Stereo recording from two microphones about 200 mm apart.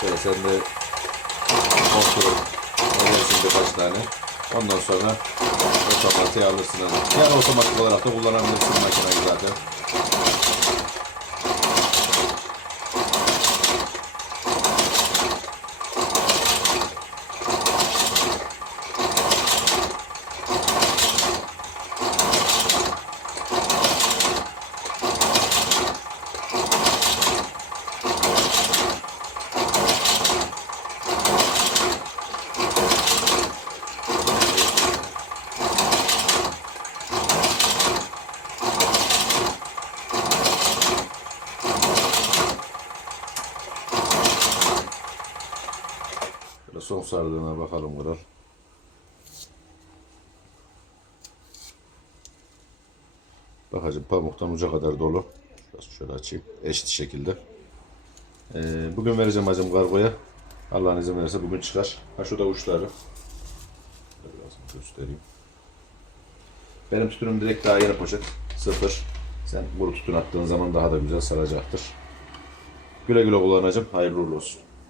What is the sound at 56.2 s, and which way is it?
Speech, 40° right (ahead or behind).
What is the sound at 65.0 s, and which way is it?
Speech, 35° right (ahead or behind).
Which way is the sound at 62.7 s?
45° right (ahead or behind).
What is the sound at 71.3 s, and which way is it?
Speech, 50° right (ahead or behind).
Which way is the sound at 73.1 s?
40° right (ahead or behind).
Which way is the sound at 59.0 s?
35° right (ahead or behind).